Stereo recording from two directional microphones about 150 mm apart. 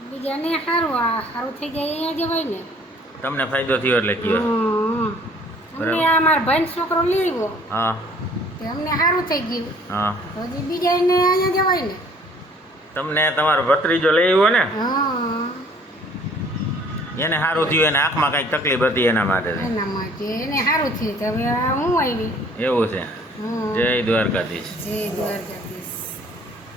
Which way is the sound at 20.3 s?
25° left (ahead or behind).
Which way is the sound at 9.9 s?
15° left (ahead or behind).